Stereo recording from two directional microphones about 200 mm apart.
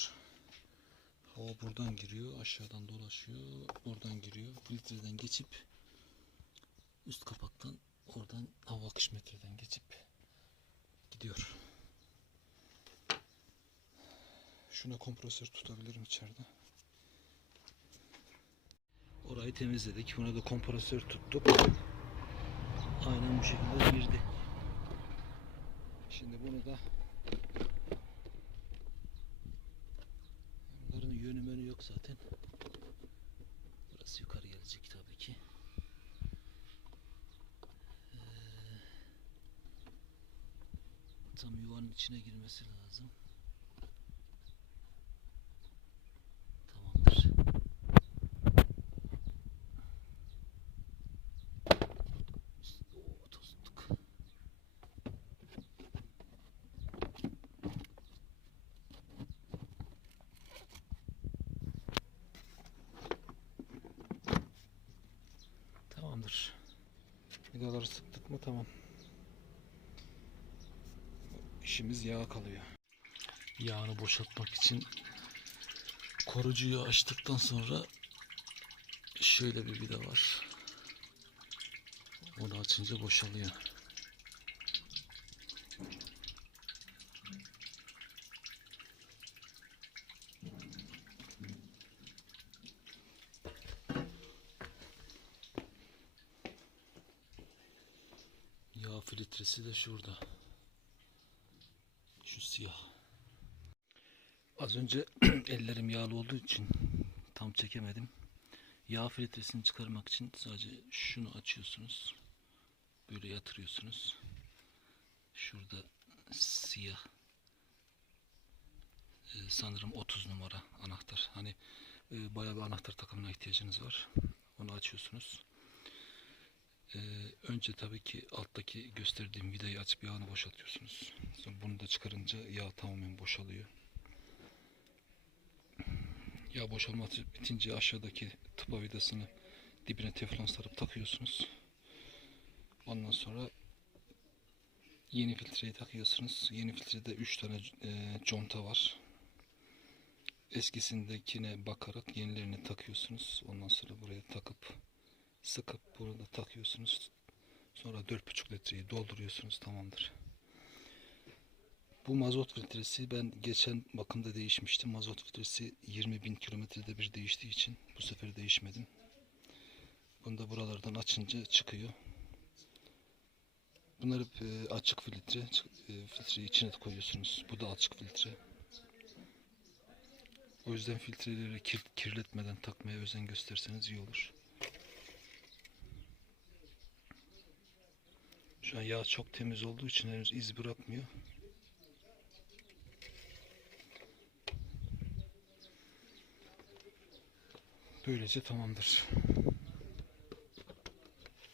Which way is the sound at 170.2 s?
Centre (ahead or behind).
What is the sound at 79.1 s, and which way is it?
Speech, 25° left (ahead or behind).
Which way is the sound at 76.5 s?
35° left (ahead or behind).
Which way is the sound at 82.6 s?
20° left (ahead or behind).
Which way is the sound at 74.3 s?
15° left (ahead or behind).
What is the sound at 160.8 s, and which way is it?
Sniff, 5° left (ahead or behind).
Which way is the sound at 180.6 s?
Centre (ahead or behind).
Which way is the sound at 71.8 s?
5° right (ahead or behind).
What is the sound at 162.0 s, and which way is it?
Speech, 5° left (ahead or behind).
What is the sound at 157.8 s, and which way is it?
Speech, 5° left (ahead or behind).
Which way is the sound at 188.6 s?
5° left (ahead or behind).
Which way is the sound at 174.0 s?
Centre (ahead or behind).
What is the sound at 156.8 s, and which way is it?
Whispering, 5° left (ahead or behind).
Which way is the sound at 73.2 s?
10° left (ahead or behind).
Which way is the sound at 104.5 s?
10° left (ahead or behind).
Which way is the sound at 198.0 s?
10° left (ahead or behind).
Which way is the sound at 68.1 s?
10° left (ahead or behind).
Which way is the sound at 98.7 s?
25° left (ahead or behind).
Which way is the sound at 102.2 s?
30° left (ahead or behind).